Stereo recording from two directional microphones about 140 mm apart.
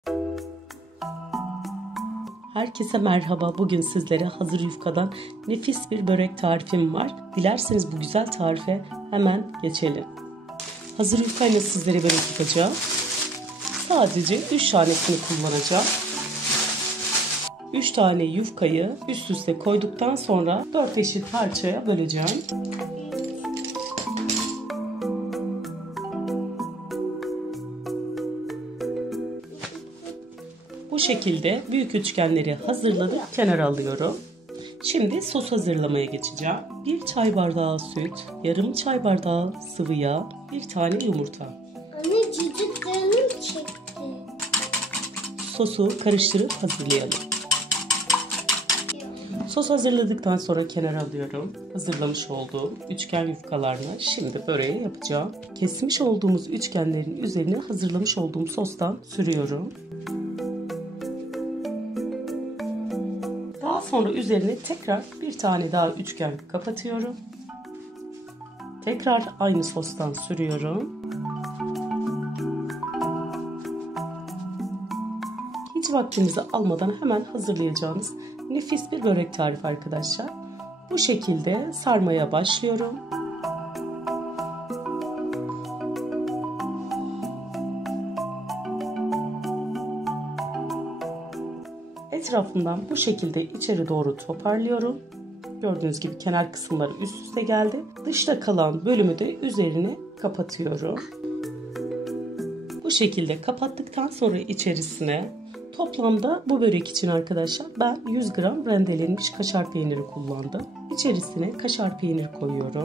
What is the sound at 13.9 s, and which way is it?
Speech, 40° right (ahead or behind).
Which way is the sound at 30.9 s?
40° right (ahead or behind).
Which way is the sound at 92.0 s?
20° right (ahead or behind).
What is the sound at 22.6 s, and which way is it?
Music, centre (ahead or behind).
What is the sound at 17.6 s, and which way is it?
Speech, 40° right (ahead or behind).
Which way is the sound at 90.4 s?
Centre (ahead or behind).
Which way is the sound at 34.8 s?
45° right (ahead or behind).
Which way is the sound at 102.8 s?
35° right (ahead or behind).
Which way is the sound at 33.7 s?
25° right (ahead or behind).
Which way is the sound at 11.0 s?
45° right (ahead or behind).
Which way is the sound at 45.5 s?
45° right (ahead or behind).